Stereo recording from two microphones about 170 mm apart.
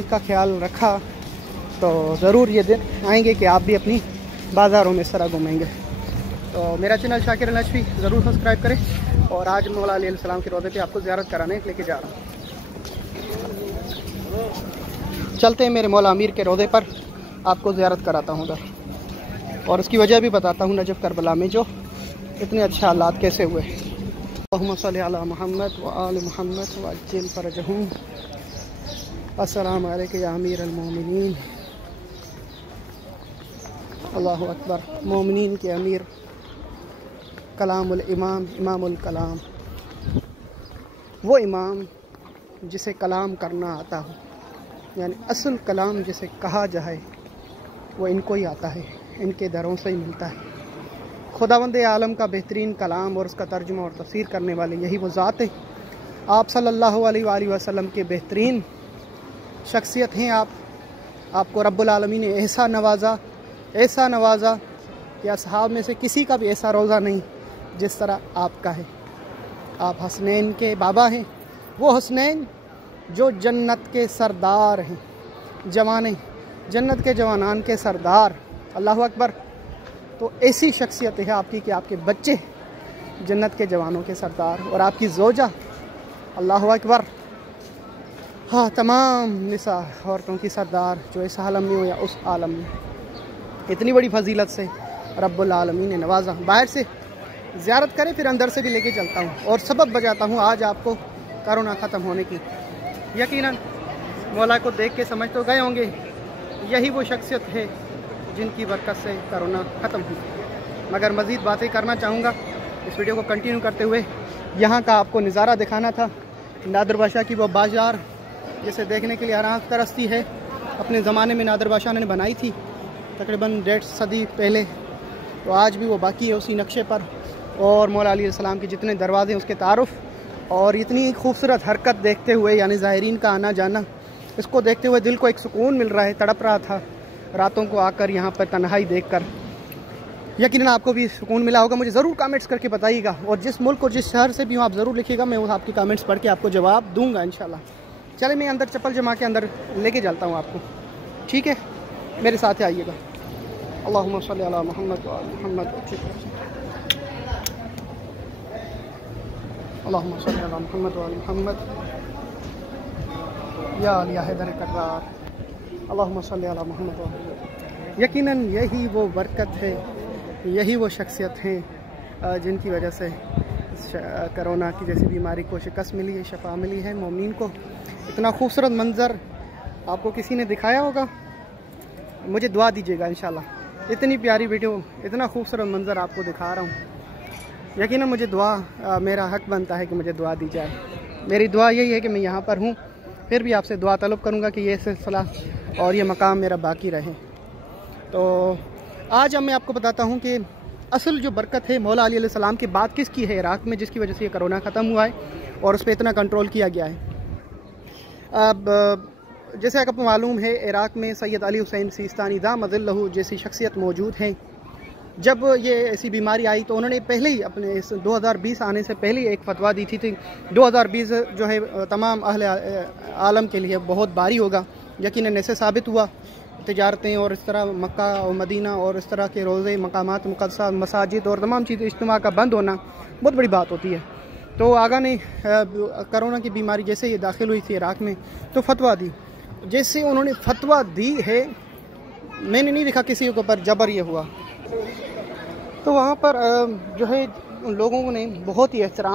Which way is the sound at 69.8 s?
25° right (ahead or behind).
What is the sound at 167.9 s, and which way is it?
Speech, 15° right (ahead or behind).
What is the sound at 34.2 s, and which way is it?
Speech, 25° right (ahead or behind).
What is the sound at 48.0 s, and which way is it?
Speech, 20° right (ahead or behind).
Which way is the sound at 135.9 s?
15° right (ahead or behind).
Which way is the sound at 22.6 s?
10° right (ahead or behind).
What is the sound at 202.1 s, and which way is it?
A man's voice, 20° right (ahead or behind).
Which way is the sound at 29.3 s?
20° right (ahead or behind).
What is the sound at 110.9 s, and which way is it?
Speech, 10° right (ahead or behind).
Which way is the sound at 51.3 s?
20° right (ahead or behind).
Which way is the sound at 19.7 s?
5° right (ahead or behind).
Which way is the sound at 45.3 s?
20° right (ahead or behind).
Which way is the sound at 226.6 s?
25° right (ahead or behind).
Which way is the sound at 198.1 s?
35° right (ahead or behind).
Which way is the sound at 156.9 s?
70° left (ahead or behind).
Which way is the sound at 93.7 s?
10° right (ahead or behind).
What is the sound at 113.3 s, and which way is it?
Speech, 10° right (ahead or behind).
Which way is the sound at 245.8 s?
15° right (ahead or behind).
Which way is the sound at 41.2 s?
15° right (ahead or behind).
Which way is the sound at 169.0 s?
30° right (ahead or behind).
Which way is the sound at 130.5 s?
20° right (ahead or behind).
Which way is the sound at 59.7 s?
25° right (ahead or behind).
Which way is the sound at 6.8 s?
5° right (ahead or behind).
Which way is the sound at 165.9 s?
20° right (ahead or behind).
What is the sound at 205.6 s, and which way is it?
A man's voice, 20° right (ahead or behind).